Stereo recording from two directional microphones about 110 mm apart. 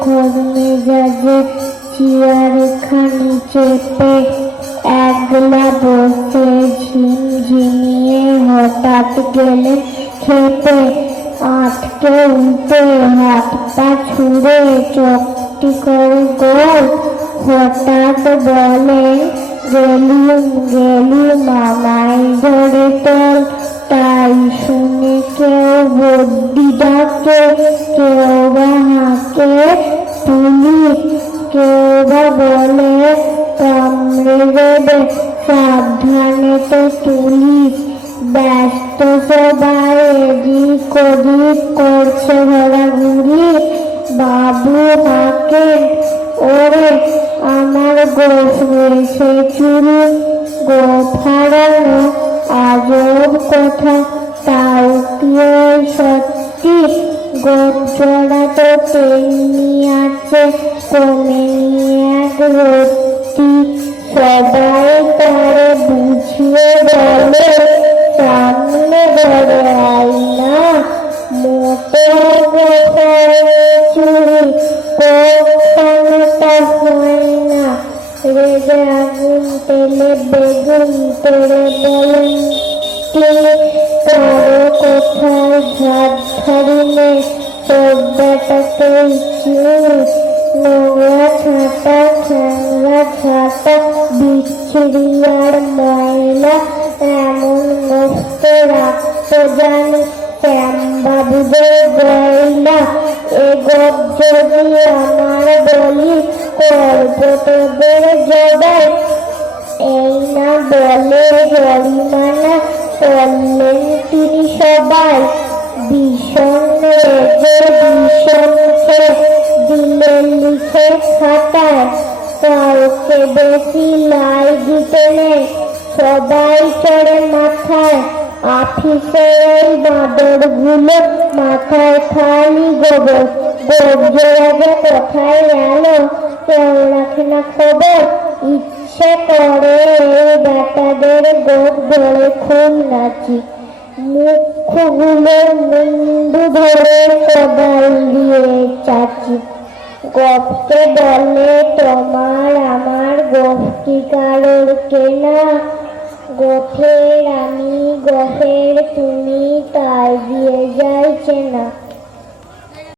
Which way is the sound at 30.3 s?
35° right (ahead or behind).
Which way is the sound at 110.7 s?
35° right (ahead or behind).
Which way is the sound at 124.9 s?
35° right (ahead or behind).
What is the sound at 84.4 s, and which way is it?
Music, 35° right (ahead or behind).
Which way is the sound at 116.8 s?
35° right (ahead or behind).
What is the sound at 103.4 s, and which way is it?
Music, 35° right (ahead or behind).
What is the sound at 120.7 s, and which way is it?
Music, 40° right (ahead or behind).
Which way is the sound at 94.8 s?
35° right (ahead or behind).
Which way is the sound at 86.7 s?
35° right (ahead or behind).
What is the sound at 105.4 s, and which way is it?
Music, 35° right (ahead or behind).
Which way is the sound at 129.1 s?
40° right (ahead or behind).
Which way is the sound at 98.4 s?
35° right (ahead or behind).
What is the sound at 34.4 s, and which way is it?
Music, 20° right (ahead or behind).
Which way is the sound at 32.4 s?
35° right (ahead or behind).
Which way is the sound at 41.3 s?
25° right (ahead or behind).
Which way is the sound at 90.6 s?
35° right (ahead or behind).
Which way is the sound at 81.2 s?
35° right (ahead or behind).